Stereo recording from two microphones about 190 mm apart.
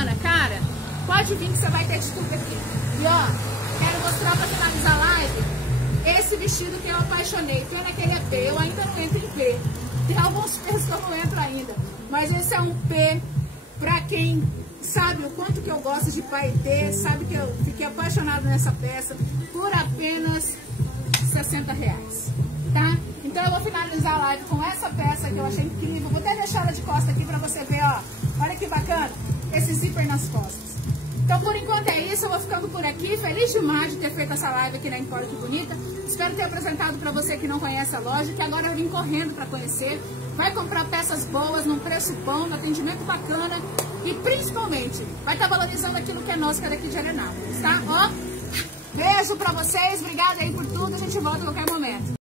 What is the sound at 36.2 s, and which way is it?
A woman's voice, 15° right (ahead or behind).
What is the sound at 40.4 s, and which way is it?
A woman's voice, 15° right (ahead or behind).